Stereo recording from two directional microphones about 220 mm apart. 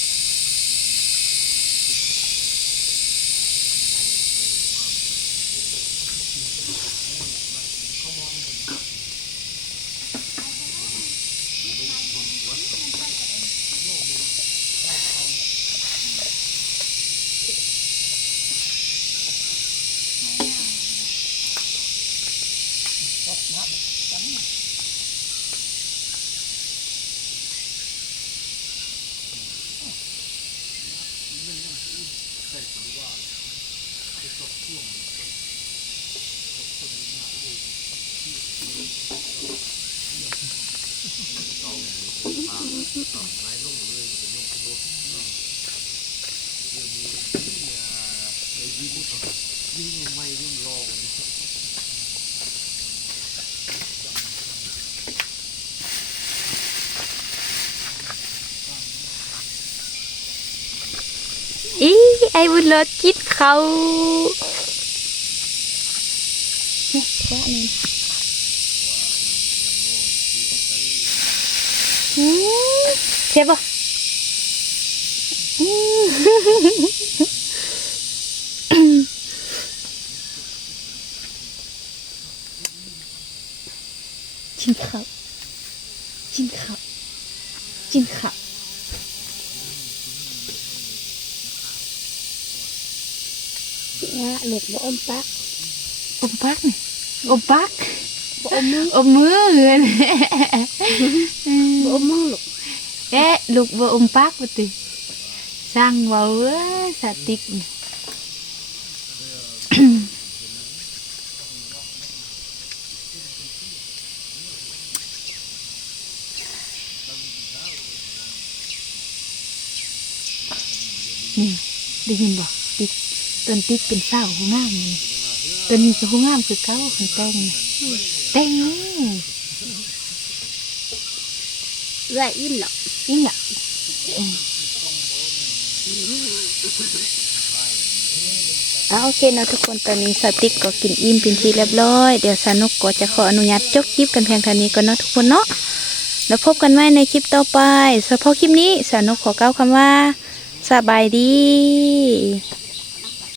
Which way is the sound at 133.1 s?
35° right (ahead or behind).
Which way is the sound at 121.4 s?
30° right (ahead or behind).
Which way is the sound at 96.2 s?
35° right (ahead or behind).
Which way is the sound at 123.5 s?
35° right (ahead or behind).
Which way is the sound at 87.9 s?
30° right (ahead or behind).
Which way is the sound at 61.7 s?
5° right (ahead or behind).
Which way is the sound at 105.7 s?
35° right (ahead or behind).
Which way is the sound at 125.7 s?
30° right (ahead or behind).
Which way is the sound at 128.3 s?
35° right (ahead or behind).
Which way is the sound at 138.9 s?
15° right (ahead or behind).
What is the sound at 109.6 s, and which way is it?
Throat clearing, 30° right (ahead or behind).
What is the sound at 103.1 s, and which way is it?
Speech, 35° right (ahead or behind).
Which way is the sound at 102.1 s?
5° left (ahead or behind).